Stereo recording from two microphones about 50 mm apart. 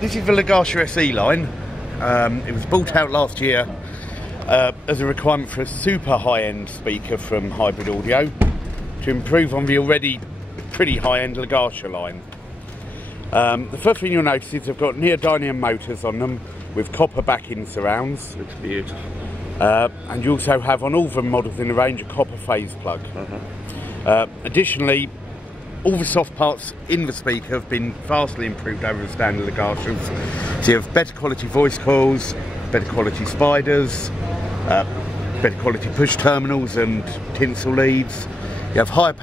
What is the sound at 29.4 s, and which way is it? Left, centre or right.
Speech, left.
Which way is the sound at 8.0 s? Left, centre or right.
Left.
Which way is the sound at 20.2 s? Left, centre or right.
Left.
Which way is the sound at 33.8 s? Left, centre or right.
Centre.